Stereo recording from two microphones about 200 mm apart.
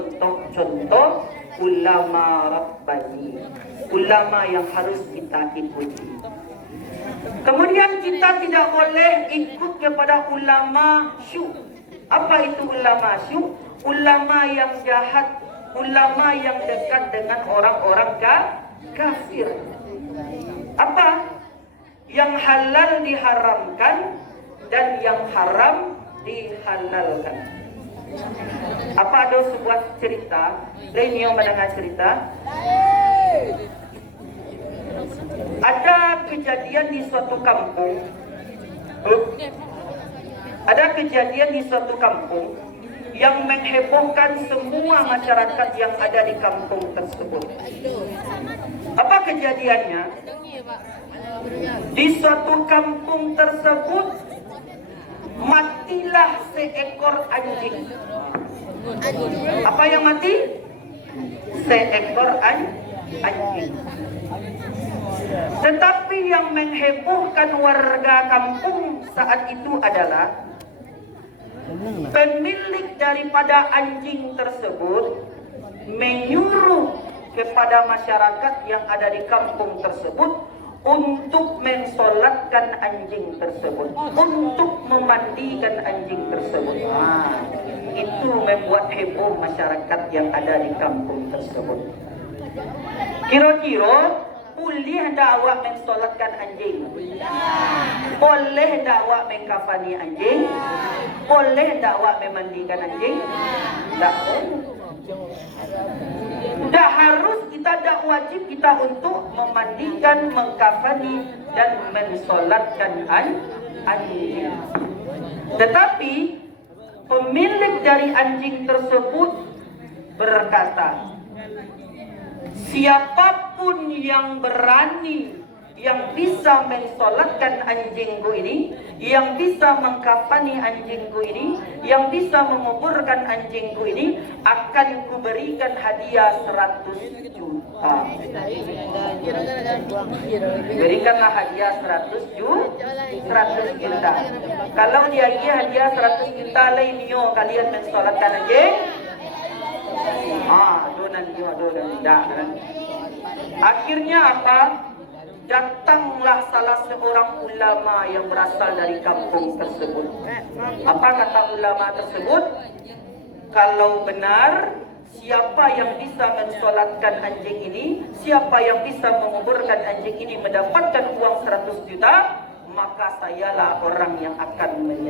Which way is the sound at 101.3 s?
55° left (ahead or behind).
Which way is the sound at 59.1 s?
50° left (ahead or behind).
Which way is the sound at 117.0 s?
55° left (ahead or behind).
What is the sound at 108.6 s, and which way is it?
A woman's voice, 55° left (ahead or behind).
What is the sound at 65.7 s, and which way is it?
A woman's voice, 45° left (ahead or behind).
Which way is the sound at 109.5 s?
55° left (ahead or behind).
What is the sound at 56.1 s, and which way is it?
A woman's voice, 50° left (ahead or behind).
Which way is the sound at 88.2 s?
55° left (ahead or behind).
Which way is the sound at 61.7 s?
50° left (ahead or behind).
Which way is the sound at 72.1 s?
55° left (ahead or behind).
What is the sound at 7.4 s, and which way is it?
A man's voice, 50° left (ahead or behind).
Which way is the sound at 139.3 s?
50° left (ahead or behind).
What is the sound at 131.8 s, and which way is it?
A woman's voice, 50° left (ahead or behind).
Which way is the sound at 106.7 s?
55° left (ahead or behind).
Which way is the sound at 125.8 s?
50° left (ahead or behind).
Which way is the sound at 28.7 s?
50° left (ahead or behind).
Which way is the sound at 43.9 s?
50° left (ahead or behind).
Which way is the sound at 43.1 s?
50° left (ahead or behind).